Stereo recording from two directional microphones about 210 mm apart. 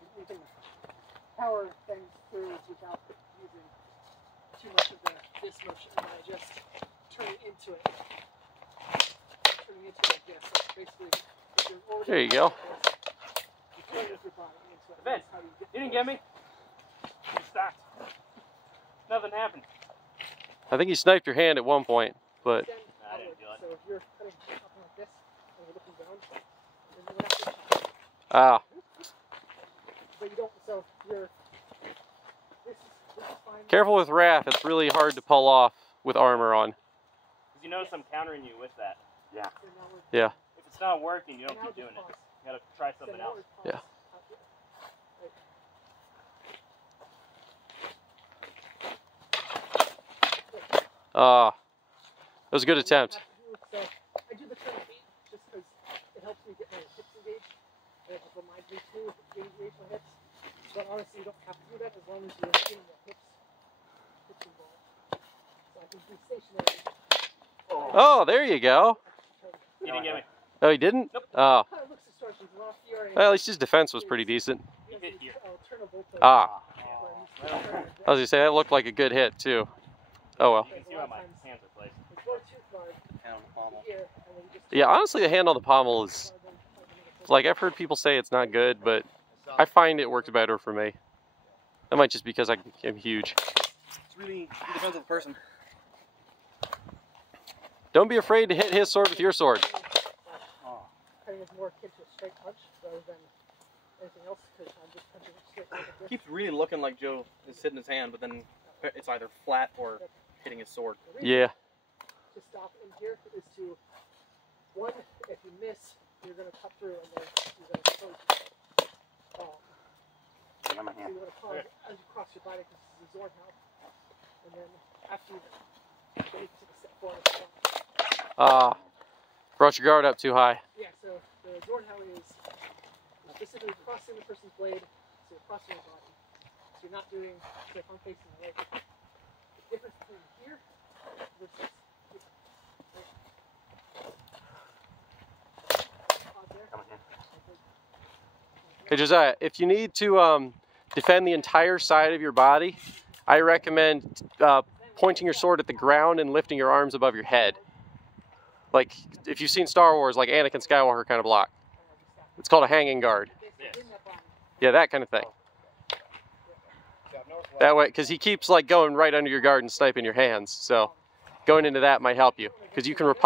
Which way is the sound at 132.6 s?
35° left (ahead or behind).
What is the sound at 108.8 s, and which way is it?
Speech, 65° right (ahead or behind).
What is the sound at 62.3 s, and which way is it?
Cap gun, 5° left (ahead or behind).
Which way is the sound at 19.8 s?
40° left (ahead or behind).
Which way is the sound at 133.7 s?
35° left (ahead or behind).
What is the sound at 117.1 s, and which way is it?
Speech, 5° left (ahead or behind).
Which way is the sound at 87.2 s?
5° right (ahead or behind).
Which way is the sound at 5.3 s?
30° left (ahead or behind).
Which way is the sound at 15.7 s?
10° left (ahead or behind).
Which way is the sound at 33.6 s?
Centre (ahead or behind).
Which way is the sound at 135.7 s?
40° left (ahead or behind).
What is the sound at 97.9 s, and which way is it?
Speech, centre (ahead or behind).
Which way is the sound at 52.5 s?
Centre (ahead or behind).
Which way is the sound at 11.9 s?
Centre (ahead or behind).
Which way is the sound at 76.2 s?
Centre (ahead or behind).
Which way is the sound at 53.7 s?
25° left (ahead or behind).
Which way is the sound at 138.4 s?
30° left (ahead or behind).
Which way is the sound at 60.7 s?
30° left (ahead or behind).